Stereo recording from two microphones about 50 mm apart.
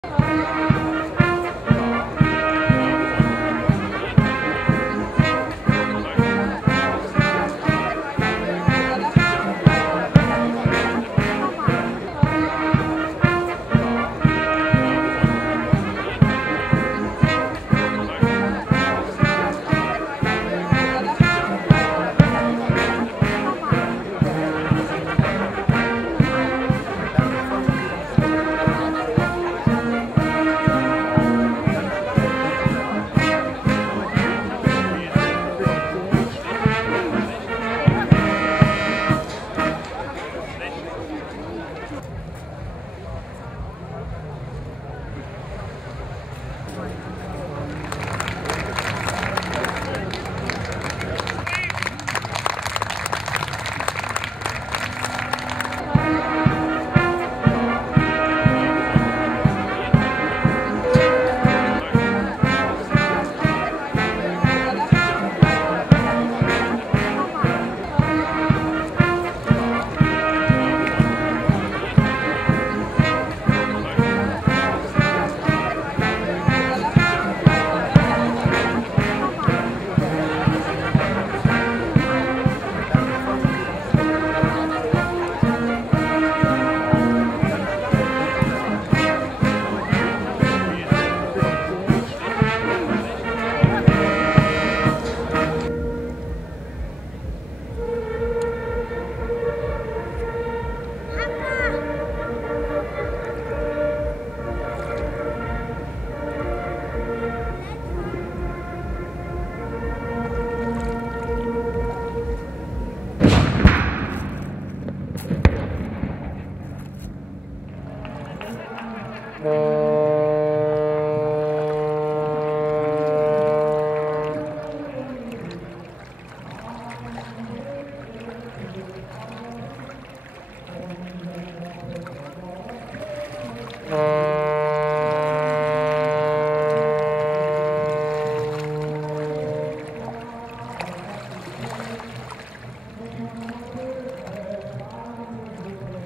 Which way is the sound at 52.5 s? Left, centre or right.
Left.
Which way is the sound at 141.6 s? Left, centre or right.
Centre.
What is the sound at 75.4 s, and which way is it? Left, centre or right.
Music, centre.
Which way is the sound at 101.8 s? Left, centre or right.
Centre.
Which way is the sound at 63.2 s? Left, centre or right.
Centre.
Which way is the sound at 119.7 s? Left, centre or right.
Centre.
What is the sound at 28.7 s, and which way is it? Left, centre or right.
Music, centre.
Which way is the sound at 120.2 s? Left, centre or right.
Centre.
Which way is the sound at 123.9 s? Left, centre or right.
Centre.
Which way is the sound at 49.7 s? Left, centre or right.
Centre.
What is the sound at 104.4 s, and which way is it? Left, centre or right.
Train, centre.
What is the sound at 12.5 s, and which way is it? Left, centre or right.
Music, right.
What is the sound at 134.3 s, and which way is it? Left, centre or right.
Music, centre.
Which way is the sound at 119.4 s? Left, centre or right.
Centre.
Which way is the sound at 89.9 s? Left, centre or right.
Centre.